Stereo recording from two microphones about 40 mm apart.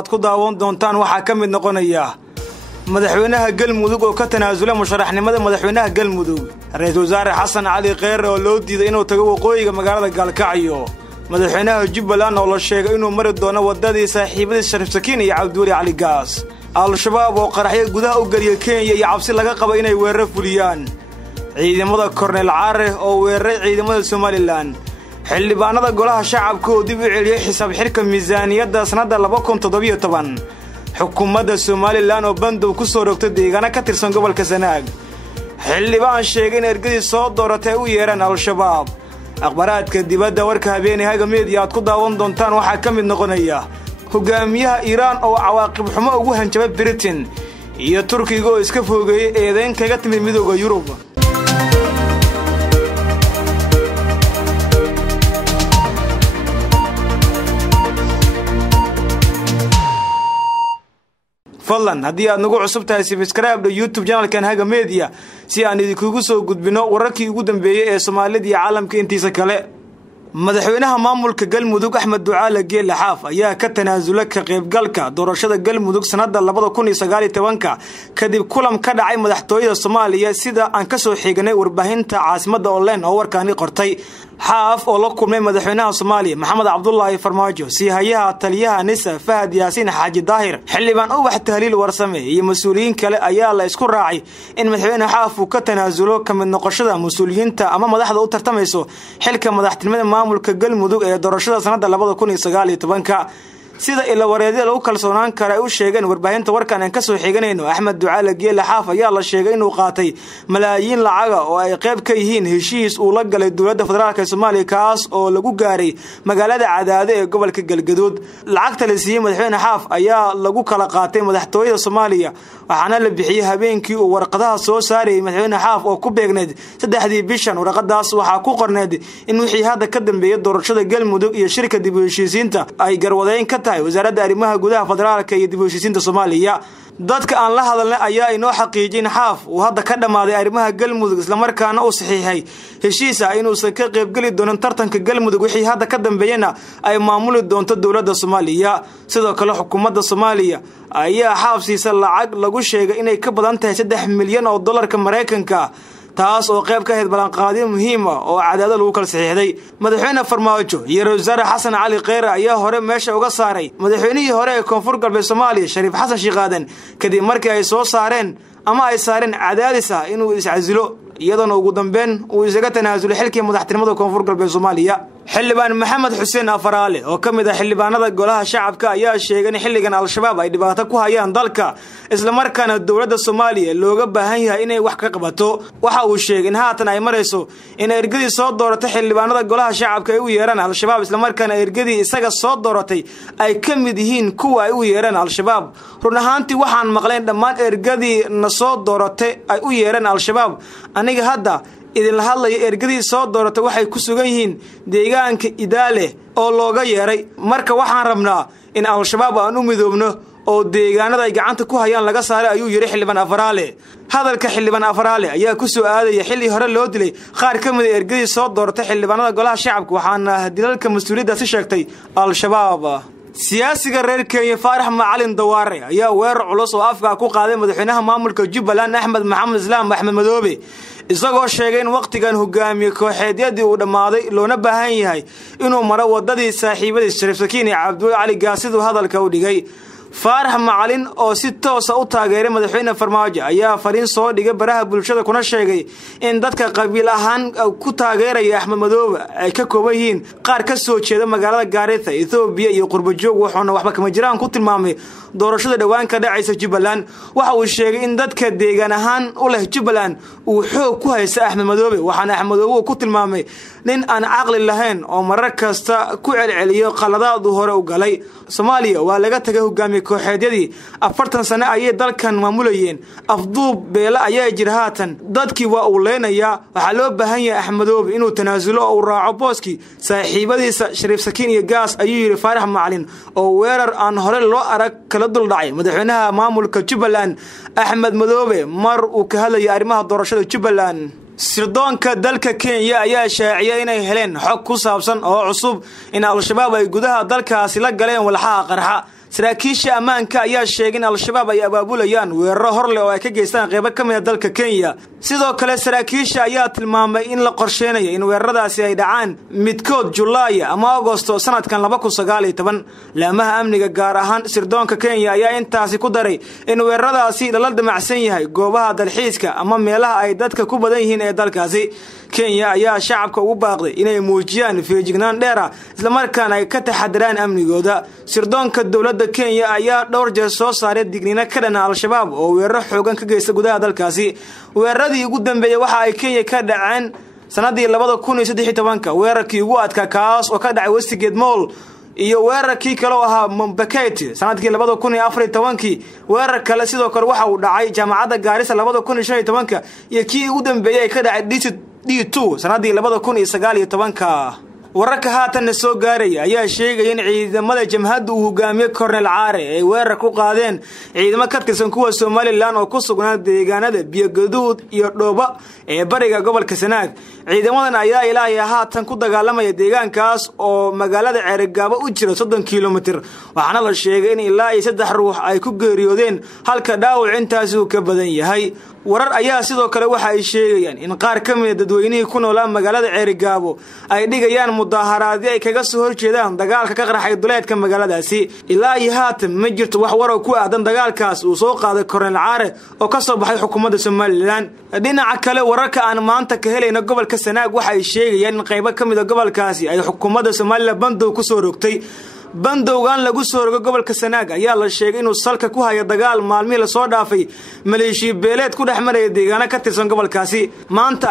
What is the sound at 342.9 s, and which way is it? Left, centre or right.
A man's voice, centre.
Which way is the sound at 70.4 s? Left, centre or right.
Centre.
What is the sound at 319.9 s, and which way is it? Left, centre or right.
A man's voice, centre.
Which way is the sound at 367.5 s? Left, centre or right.
Centre.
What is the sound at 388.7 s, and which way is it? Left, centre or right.
A man's voice, centre.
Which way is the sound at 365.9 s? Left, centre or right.
Left.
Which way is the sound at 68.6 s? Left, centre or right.
Centre.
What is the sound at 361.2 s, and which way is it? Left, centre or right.
A man's voice, centre.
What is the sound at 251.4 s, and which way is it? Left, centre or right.
A man's voice, centre.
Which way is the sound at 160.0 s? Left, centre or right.
Centre.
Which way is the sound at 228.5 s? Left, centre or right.
Centre.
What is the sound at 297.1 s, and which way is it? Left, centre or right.
A man's voice, centre.